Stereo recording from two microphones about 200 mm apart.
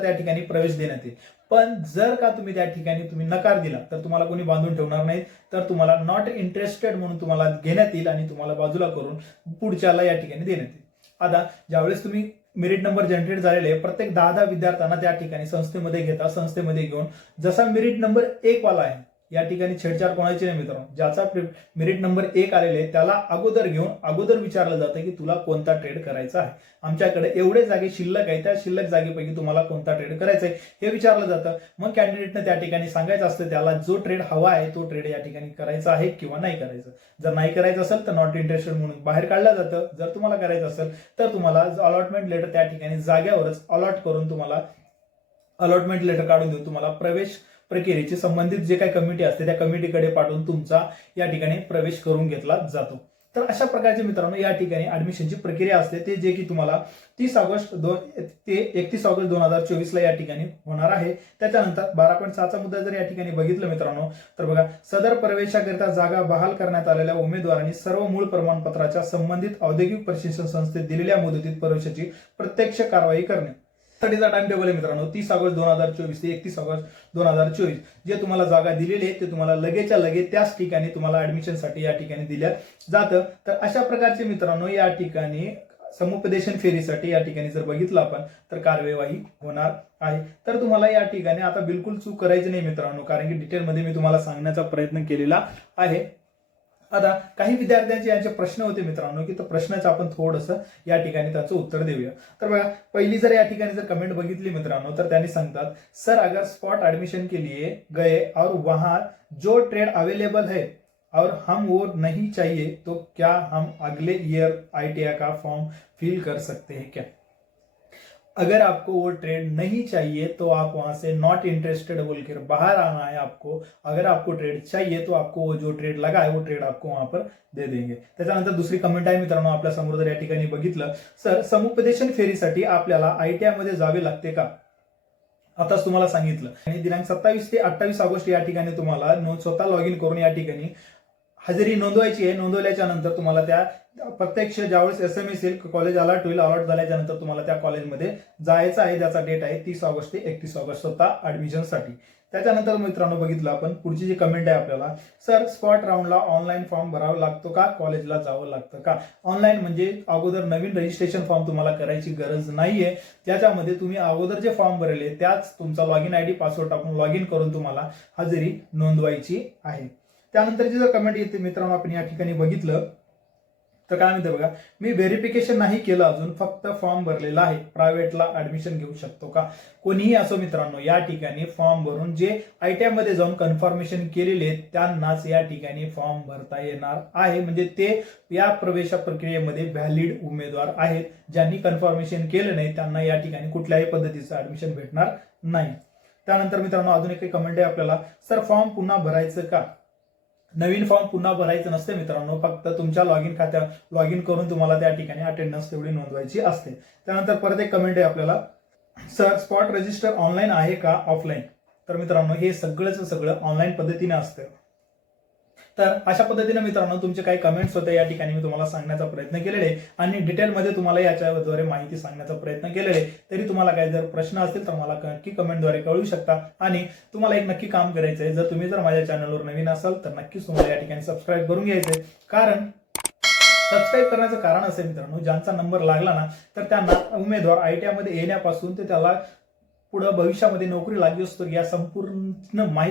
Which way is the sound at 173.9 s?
55° right (ahead or behind).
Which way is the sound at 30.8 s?
60° right (ahead or behind).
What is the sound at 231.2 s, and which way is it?
Speech, 55° right (ahead or behind).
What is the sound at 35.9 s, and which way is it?
Speech, 55° right (ahead or behind).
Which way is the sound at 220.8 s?
55° right (ahead or behind).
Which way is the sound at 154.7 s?
45° right (ahead or behind).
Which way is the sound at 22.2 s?
50° right (ahead or behind).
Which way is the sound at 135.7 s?
50° right (ahead or behind).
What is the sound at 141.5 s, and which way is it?
Speech, 50° right (ahead or behind).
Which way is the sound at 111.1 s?
45° right (ahead or behind).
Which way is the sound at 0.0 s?
55° right (ahead or behind).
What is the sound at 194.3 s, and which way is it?
Speech, 60° right (ahead or behind).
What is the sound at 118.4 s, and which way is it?
Speech, 50° right (ahead or behind).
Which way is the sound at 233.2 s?
Centre (ahead or behind).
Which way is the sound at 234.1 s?
50° right (ahead or behind).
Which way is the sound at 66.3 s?
50° right (ahead or behind).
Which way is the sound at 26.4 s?
60° right (ahead or behind).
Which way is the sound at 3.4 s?
50° right (ahead or behind).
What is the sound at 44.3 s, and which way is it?
Speech, 55° right (ahead or behind).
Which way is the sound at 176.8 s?
50° right (ahead or behind).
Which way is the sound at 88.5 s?
55° right (ahead or behind).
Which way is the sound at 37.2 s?
50° right (ahead or behind).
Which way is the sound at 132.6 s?
50° right (ahead or behind).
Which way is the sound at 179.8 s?
55° right (ahead or behind).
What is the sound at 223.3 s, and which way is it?
Speech, 50° right (ahead or behind).